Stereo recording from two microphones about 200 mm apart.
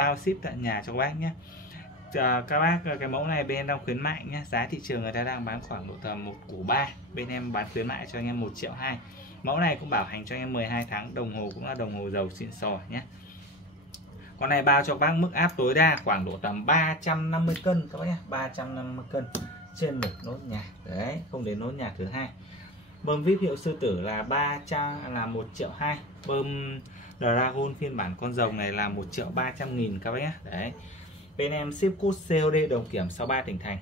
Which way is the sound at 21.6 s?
30° left (ahead or behind).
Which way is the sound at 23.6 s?
30° left (ahead or behind).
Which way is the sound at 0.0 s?
50° left (ahead or behind).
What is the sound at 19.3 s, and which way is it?
Speech, 10° left (ahead or behind).